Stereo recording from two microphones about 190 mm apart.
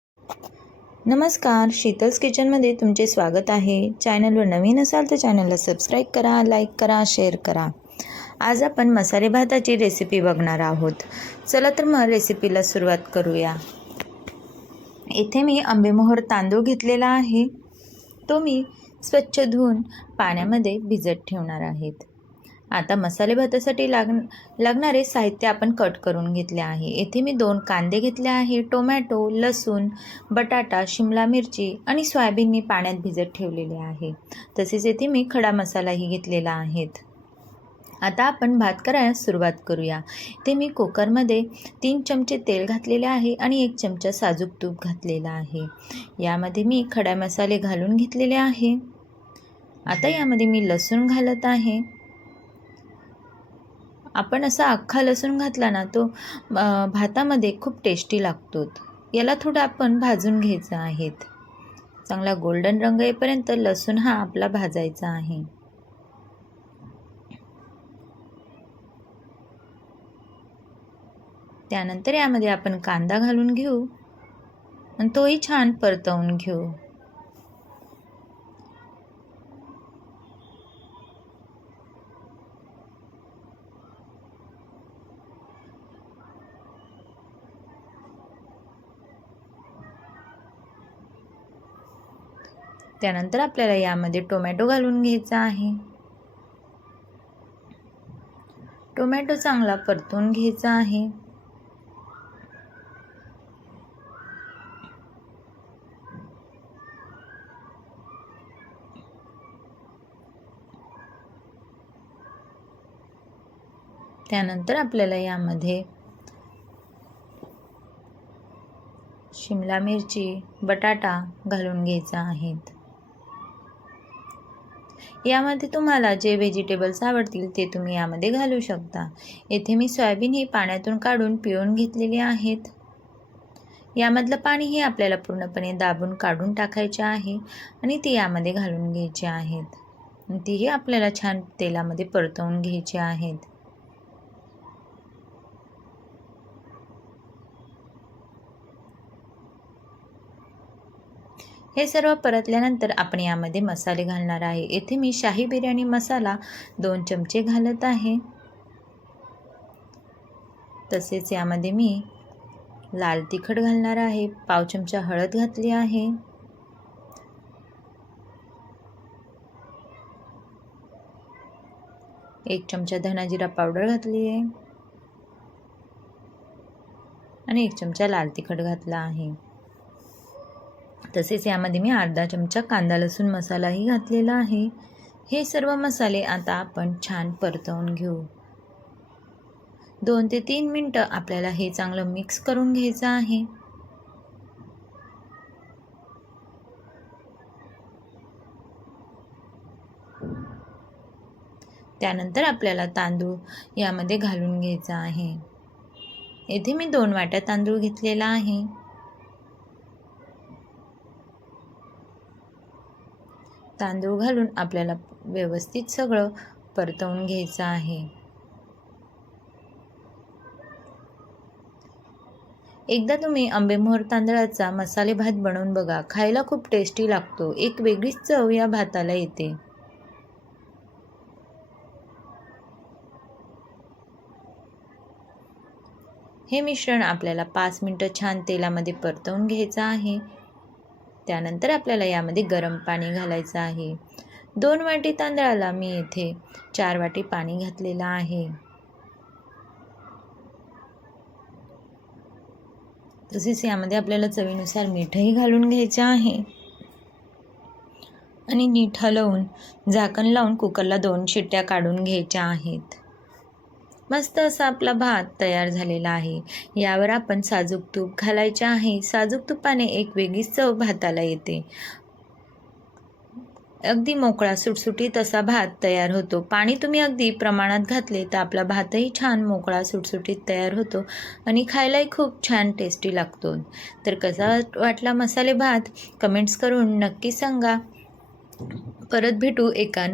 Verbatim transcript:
नमस्कार, शीतल्स किचनमध्ये तुमचे स्वागत आहे। चॅनलवर नवीन असाल तर चॅनलला सबस्क्राईब करा, लाईक करा, शेअर करा। आज आपण मसाले भाताची रेसिपी बघणार आहोत। चला तर मग रेसिपीला सुरुवात करूया। इथे मी आंबेमोहोर तांदूळ घेतलेला आहे, तो मी स्वच्छ धुवून पाण्यामध्ये भिजत ठेवणार आहेत। आता मसाले भातासाठी लाग लागणारे साहित्य आपण कट करून घेतले आहे। येथे मी दोन कांदे घेतले आहे, टोमॅटो, लसूण, बटाटा, शिमला मिरची आणि सोयाबीन मी पाण्यात भिजत ठेवलेले आहे। तसेच येथे मी खडा मसालाही घेतलेला आहे। आता आपण भात करायला सुरुवात करूया। ते मी कुकरमध्ये तीन चमचे तेल घातलेले आहे आणि एक चमचा साजूक तूप घातलेला आहे। यामध्ये मी खडा मसाले घालून घेतलेले आहे। आता यामध्ये मी लसूण घालत आहे। आपण असा अख्खा लसूण घातला ना तो भातामध्ये खूप टेस्टी लागतो। याला थोडं आपण भाजून घ्यायचं आहे। चांगला गोल्डन रंग येईपर्यंत लसूण हा आपला भाजायचा आहे। त्यानंतर यामध्ये आपण कांदा घालून घेऊ आणि तोही छान परतवून घेऊ। त्यानंतर आपल्याला यामध्ये टोमॅटो घालून घ्यायचा आहे। टोमॅटो चांगला परतून घ्यायचा आहे। त्यानंतर आपल्याला यामध्ये शिमला मिरची, बटाटा घालून घ्यायचा आहे। यामध्ये तुम्हाला जे व्हेजिटेबल्स आवडतील ते तुम्ही यामध्ये घालू शकता। येथे मी सोयाबीन ही पाण्यातून काढून पिळून घेतलेली आहेत। यामधलं पाणी हे आपल्याला पूर्णपणे दाबून काढून टाकायचे आहे आणि ती यामध्ये घालून घ्यायची आहेत। तीही आपल्याला छान तेलामध्ये परतवून घ्यायची आहेत। हे सर्व परतल्यानंतर आपण यामध्ये मसाले घालणार आहे। येथे मी शाही बिर्याणी मसाला दोन चमचे घालत आहे। तसेच यामध्ये मी लाल तिखट घालणार आहे, पाव चमचा हळद घातली आहे। एक चमचा धना जिरा पावडर घातली आहे आणि एक चमचा लाल तिखट घातला आहे। तसेच यामध्ये मी अर्धा चमचा कांदा लसूण मसालाही घातलेला आहे। हे सर्व मसाले आता आपण छान परतवून घेऊ। दोन ते तीन मिनटं आपल्याला हे चांगलं मिक्स करून घ्यायचं आहे। त्यानंतर आपल्याला तांदूळ यामध्ये घालून घ्यायचा आहे। येथे मी दोन वाट्या तांदूळ घेतलेला आहे। तांदूळ घालून आपल्याला व्यवस्थित सगळं परतवून घ्यायचं आहे। एकदा तुम्ही आंबेमोहोर तांदळाचा मसाले भात बनवून बघा, खायला खूप टेस्टी लागतो। एक वेगळीच चव या भाताला येते। हे मिश्रण आपल्याला पाच मिनिटं छान तेलामध्ये परतवून घ्यायचं आहे। त्यानंतर आपल्याला यामध्ये गरम पाणी घालायचं आहे। दोन वाटी तांदळाला मी येथे चार वाटी पाणी घातलेलं आहे। तसेच यामध्ये आपल्याला चवीनुसार मीठही घालून घ्यायचं आहे आणि नीट हलवून झाकण लावून कुकरला दोन शिट्ट्या काढून घ्यायच्या आहेत। मस्त असा आपला भात तयार झालेला आहे। यावर आपण साजूक तूप घालायचे आहे। साजूक तुपाने एक वेगळीच चव भाताला येते। अगदी मोकळा सुटसुटीत असा भात तयार होतो। पाणी तुम्ही अगदी प्रमाणात घातले तर आपला भातही छान मोकळा सुटसुटीत तयार होतो आणि खायलाही खूप छान टेस्टी लागतो। तर कसा वाटला मसाले भात कमेंट्स करून नक्की सांगा। परत भेटू एका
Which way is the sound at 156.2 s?
5° left (ahead or behind).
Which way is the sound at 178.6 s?
5° left (ahead or behind).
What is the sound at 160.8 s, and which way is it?
A woman's voice, 5° left (ahead or behind).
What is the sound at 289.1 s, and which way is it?
Speech, centre (ahead or behind).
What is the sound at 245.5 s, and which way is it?
A woman's voice, centre (ahead or behind).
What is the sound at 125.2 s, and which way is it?
A woman's voice, 5° left (ahead or behind).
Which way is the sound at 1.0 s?
15° left (ahead or behind).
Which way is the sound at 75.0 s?
Centre (ahead or behind).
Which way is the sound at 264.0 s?
5° right (ahead or behind).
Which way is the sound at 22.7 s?
5° left (ahead or behind).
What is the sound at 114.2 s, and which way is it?
A woman's voice, 5° left (ahead or behind).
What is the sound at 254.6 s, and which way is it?
A woman's voice, 25° left (ahead or behind).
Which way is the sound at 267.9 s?
5° right (ahead or behind).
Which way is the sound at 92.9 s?
5° left (ahead or behind).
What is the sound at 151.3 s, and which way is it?
Speech, centre (ahead or behind).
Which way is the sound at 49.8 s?
Centre (ahead or behind).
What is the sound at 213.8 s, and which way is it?
A woman's voice, centre (ahead or behind).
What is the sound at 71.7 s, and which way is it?
A woman's voice, 5° left (ahead or behind).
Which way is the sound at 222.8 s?
Centre (ahead or behind).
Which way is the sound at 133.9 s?
Centre (ahead or behind).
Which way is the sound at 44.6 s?
Centre (ahead or behind).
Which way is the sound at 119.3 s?
5° left (ahead or behind).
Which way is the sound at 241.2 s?
Centre (ahead or behind).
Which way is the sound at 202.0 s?
Centre (ahead or behind).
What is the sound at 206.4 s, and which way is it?
A woman's voice, centre (ahead or behind).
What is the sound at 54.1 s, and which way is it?
A woman's voice, centre (ahead or behind).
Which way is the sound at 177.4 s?
Centre (ahead or behind).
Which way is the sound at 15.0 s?
5° left (ahead or behind).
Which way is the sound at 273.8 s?
5° right (ahead or behind).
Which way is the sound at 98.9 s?
5° left (ahead or behind).